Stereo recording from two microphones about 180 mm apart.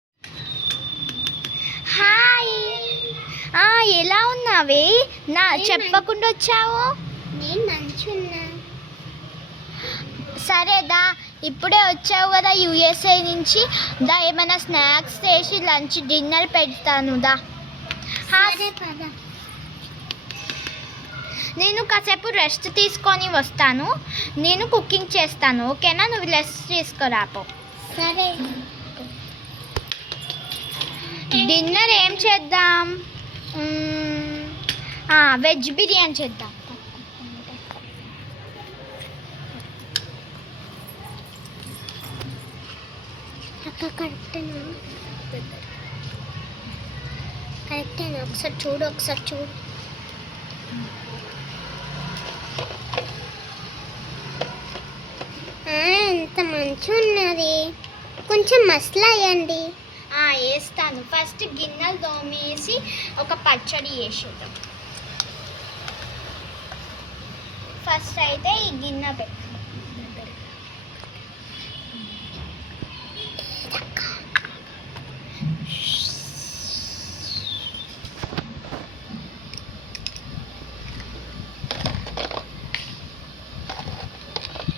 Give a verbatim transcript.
Hi, ఎలా ఉన్నావే? నా చెప్పకుండా వచ్చావు. నేను మంచున్నా. సరేదా, ఇప్పుడే వచ్చావు కదా యూఎస్ఏ నుంచి, దా ఏమైనా స్నాక్స్ చేసి లంచ్ డిన్నర్ పెడతాను దా. నేను కాసేపు రెస్ట్ తీసుకొని వస్తాను, నేను కుకింగ్ చేస్తాను, ఓకేనా? నువ్వు రెస్ట్ తీసుకురాపో. సరే. డిన్నర్ ఏం చేద్దాం? వెజ్ బిర్యానీ చేద్దాం. కరెక్టేనా? కరెక్టేనా? ఒకసారి చూడు, ఒకసారి చూడు. ఎంత మంచిగా ఉన్నది. కొంచెం మసాలా వేయండి. వేస్తాను. ఫస్ట్ గిన్నెలు దోమేసి ఒక పచ్చడి వేసేద్దాం. ఫస్ట్ అయితే ఈ గిన్నె పెట్టు.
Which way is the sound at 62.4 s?
60° left (ahead or behind).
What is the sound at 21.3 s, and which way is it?
A child's voice, 15° left (ahead or behind).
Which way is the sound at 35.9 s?
30° left (ahead or behind).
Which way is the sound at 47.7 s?
Centre (ahead or behind).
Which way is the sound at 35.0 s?
10° left (ahead or behind).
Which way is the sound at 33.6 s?
10° left (ahead or behind).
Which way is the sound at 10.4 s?
20° left (ahead or behind).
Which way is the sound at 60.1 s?
65° left (ahead or behind).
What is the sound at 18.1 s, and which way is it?
Child singing, 10° left (ahead or behind).